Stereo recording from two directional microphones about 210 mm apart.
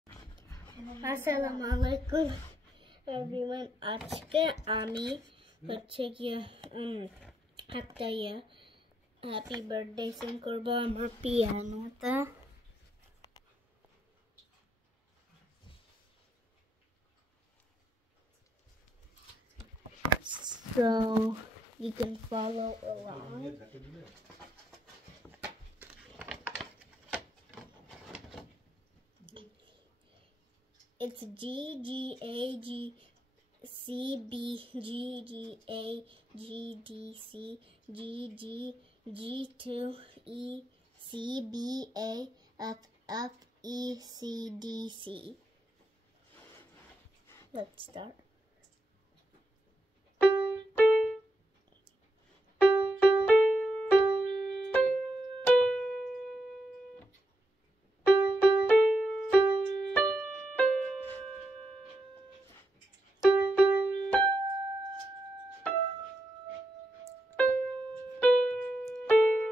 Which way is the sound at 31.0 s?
25° right (ahead or behind).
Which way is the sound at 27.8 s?
Centre (ahead or behind).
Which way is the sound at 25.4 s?
5° right (ahead or behind).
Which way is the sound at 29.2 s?
25° right (ahead or behind).